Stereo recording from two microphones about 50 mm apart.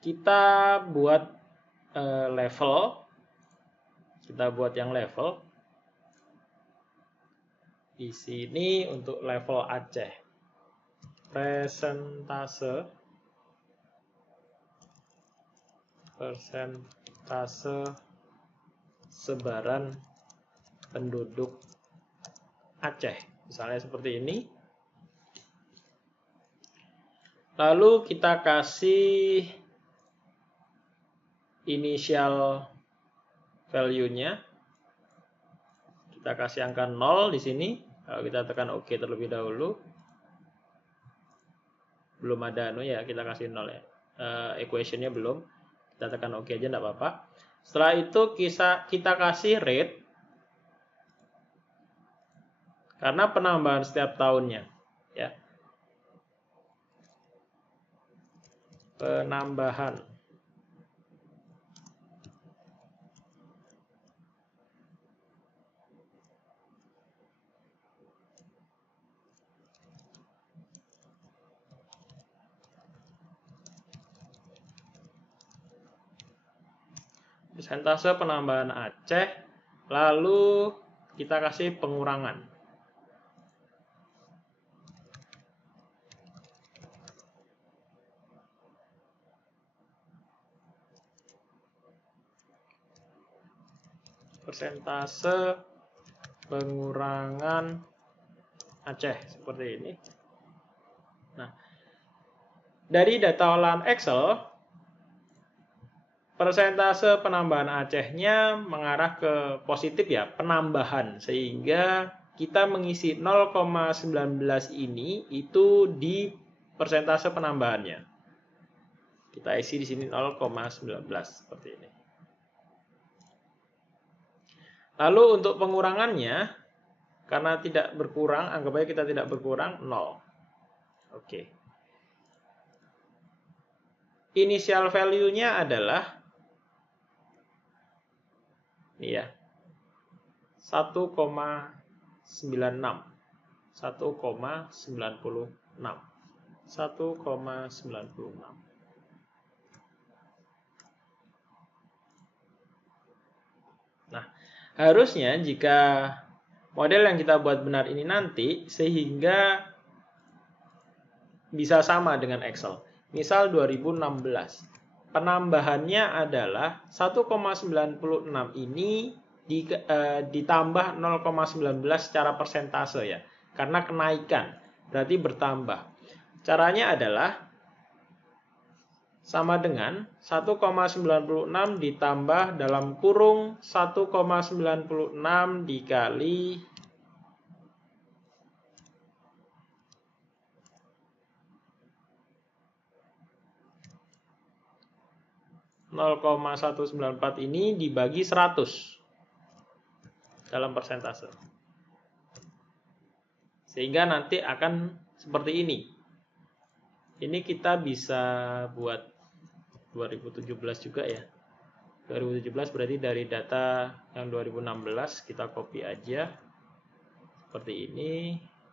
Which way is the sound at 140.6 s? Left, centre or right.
Centre.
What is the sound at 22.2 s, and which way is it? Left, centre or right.
Clicking, centre.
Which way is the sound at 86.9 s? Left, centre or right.
Centre.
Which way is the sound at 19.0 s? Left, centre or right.
Centre.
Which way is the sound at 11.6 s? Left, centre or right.
Centre.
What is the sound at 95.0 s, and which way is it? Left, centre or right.
Speech, centre.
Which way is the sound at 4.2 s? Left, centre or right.
Centre.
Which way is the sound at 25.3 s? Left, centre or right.
Right.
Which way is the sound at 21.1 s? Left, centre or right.
Centre.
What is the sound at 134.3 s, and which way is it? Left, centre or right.
Speech, centre.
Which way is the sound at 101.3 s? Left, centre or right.
Centre.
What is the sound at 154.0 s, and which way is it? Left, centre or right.
A man's voice, centre.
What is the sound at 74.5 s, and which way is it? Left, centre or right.
Typing, centre.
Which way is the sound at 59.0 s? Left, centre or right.
Centre.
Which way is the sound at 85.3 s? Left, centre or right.
Right.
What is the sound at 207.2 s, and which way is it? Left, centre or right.
A man's voice, centre.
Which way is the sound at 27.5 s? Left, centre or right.
Centre.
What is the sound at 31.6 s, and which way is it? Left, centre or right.
A man's voice, centre.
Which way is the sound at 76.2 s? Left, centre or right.
Centre.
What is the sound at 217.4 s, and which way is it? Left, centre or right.
A man's voice, centre.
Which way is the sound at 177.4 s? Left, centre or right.
Centre.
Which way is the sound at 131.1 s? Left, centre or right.
Centre.